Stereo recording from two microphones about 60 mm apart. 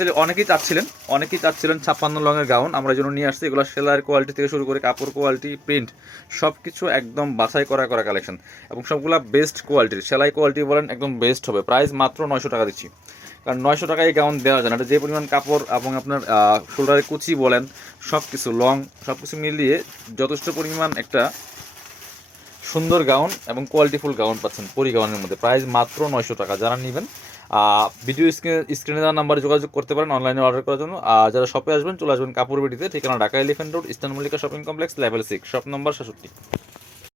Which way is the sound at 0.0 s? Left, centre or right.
Right.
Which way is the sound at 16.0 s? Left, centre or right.
Right.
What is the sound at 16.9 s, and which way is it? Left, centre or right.
Speech, right.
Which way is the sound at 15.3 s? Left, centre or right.
Right.